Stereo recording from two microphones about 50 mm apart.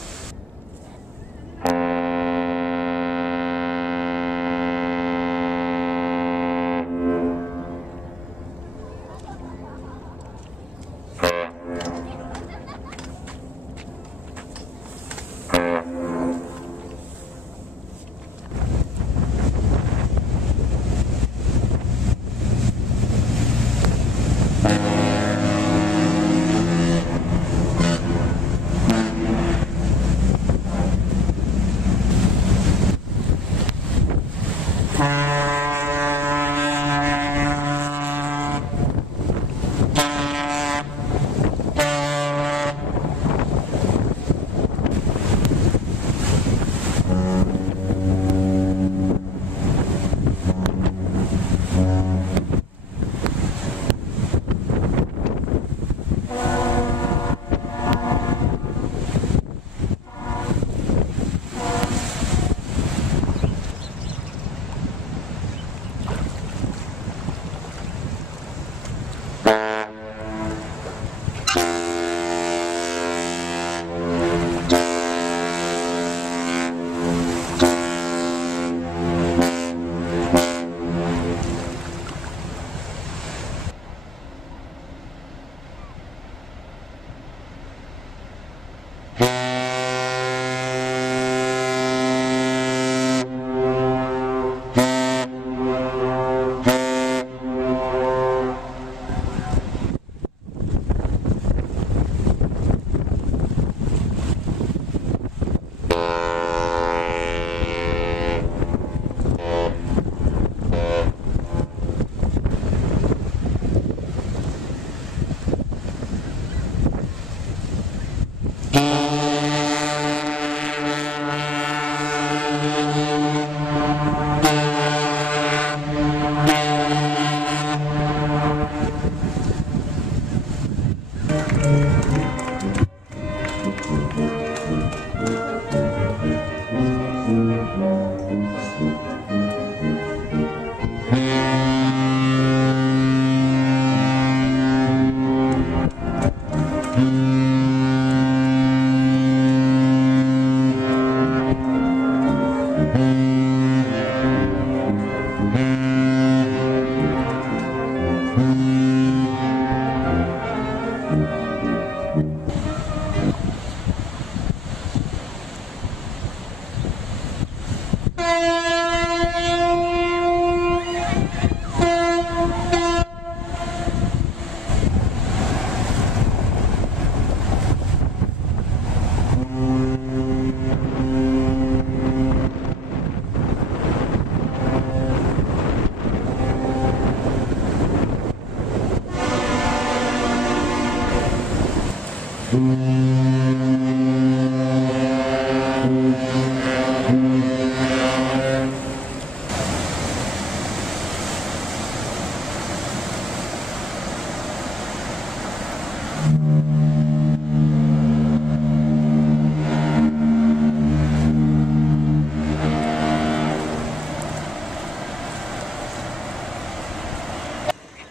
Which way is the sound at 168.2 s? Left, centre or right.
Centre.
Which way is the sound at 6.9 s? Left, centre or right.
Centre.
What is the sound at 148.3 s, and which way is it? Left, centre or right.
Ship, centre.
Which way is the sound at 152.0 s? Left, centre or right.
Centre.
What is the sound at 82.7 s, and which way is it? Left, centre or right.
Waves, centre.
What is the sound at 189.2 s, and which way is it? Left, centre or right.
Train, centre.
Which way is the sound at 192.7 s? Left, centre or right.
Centre.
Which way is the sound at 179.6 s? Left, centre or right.
Left.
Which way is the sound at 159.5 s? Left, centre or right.
Right.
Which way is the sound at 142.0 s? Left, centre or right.
Left.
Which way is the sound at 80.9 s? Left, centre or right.
Centre.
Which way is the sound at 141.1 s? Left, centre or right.
Left.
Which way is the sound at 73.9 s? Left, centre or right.
Left.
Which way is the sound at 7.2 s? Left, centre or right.
Left.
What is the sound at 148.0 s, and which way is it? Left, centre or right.
Ship, left.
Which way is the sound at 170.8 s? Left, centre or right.
Right.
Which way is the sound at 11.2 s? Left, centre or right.
Centre.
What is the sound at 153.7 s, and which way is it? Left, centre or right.
Foghorn, centre.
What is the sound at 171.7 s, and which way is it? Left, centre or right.
Train, centre.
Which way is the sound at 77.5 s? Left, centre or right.
Centre.